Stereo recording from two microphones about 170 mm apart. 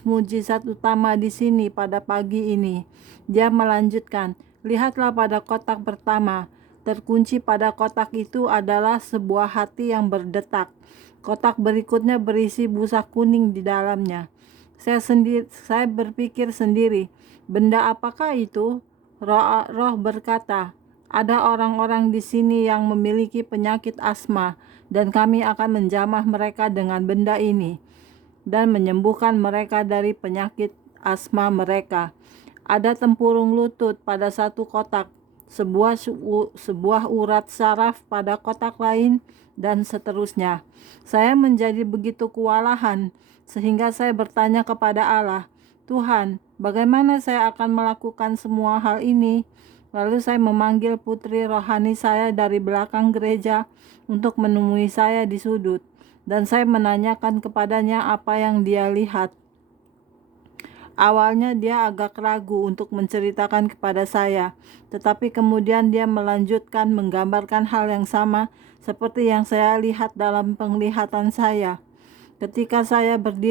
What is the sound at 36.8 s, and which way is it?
Speech, 40° right (ahead or behind).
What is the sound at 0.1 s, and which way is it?
A woman's voice, 45° right (ahead or behind).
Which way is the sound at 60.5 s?
40° right (ahead or behind).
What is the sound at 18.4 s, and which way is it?
Speech, 45° right (ahead or behind).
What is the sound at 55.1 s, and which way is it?
Speech, 45° right (ahead or behind).